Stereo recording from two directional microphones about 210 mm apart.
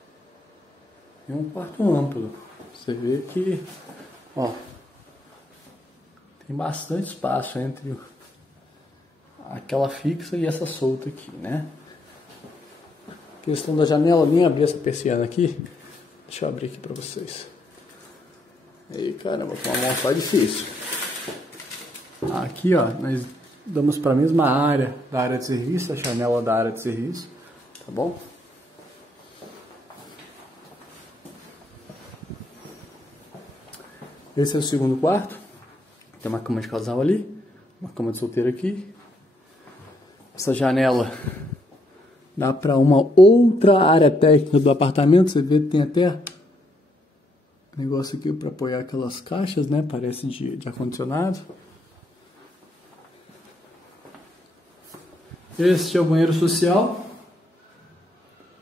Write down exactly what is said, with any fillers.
É um quarto amplo. Você vê que, ó, tem bastante espaço entre aquela fixa e essa solta aqui, né? A questão da janela, nem abrir essa persiana aqui. Deixa eu abrir aqui pra vocês. Aí, caramba, com a mão só é difícil. Aqui, ó, nós damos para a mesma área da área de serviço, a janela da área de serviço, tá bom? Esse é o segundo quarto. Tem uma cama de casal ali, uma cama de solteiro aqui. Essa janela dá para uma outra área técnica do apartamento. Você vê que tem até negócio aqui para apoiar aquelas caixas, né? Parece de, de ar-condicionado. Este é o banheiro social.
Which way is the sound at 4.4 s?
15° right (ahead or behind).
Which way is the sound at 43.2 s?
25° left (ahead or behind).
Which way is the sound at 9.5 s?
Centre (ahead or behind).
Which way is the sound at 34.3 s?
20° left (ahead or behind).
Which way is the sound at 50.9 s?
15° left (ahead or behind).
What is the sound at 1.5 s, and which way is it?
Speech, 10° left (ahead or behind).